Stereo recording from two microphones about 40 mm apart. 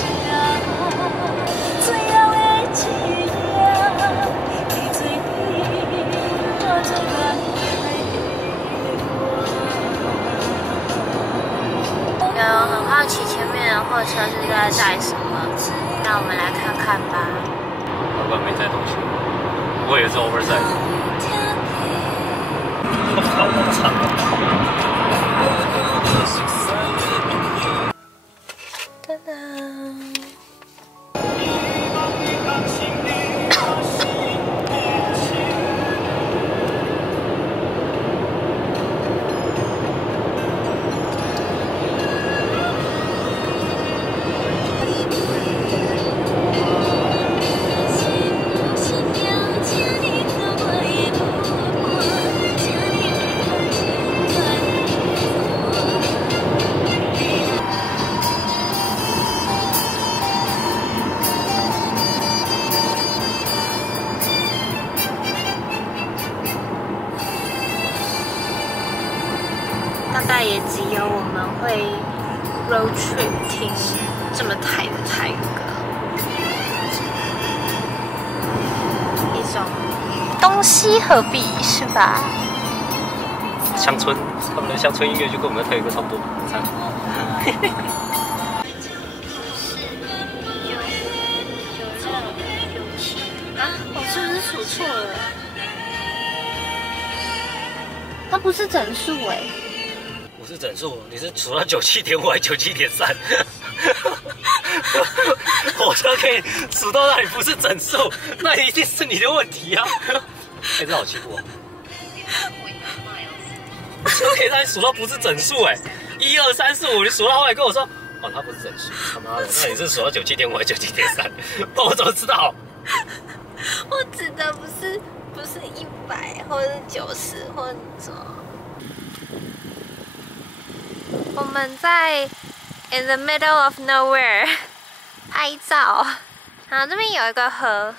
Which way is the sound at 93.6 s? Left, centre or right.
Left.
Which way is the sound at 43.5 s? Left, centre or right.
Left.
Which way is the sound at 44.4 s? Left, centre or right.
Left.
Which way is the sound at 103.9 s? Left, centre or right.
Centre.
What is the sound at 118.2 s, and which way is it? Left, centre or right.
Speech, centre.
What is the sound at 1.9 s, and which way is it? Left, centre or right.
Music, right.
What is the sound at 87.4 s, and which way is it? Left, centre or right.
Speech, centre.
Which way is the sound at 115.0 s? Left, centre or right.
Right.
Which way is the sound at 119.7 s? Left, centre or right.
Right.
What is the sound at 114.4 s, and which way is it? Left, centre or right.
Speech, right.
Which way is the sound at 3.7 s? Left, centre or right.
Right.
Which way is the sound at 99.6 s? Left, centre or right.
Centre.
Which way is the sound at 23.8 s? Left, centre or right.
Right.